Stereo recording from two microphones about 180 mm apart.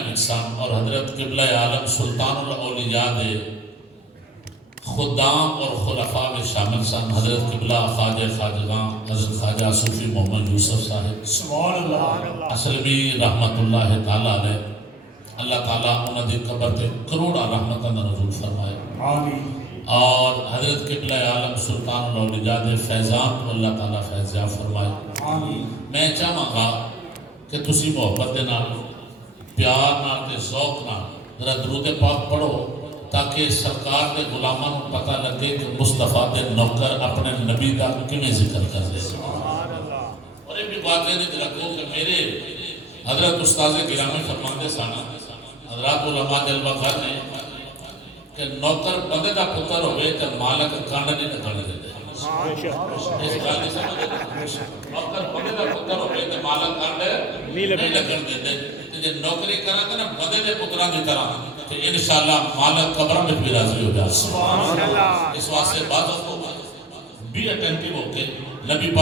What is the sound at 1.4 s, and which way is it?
A man's voice, 35° left (ahead or behind).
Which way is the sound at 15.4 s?
35° left (ahead or behind).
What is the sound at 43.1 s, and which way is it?
A man's voice, 35° left (ahead or behind).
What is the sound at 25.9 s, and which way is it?
A man's voice, 35° left (ahead or behind).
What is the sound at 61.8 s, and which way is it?
A man's voice, 35° left (ahead or behind).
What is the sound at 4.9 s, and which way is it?
A man's voice, 35° left (ahead or behind).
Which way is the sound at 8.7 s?
35° left (ahead or behind).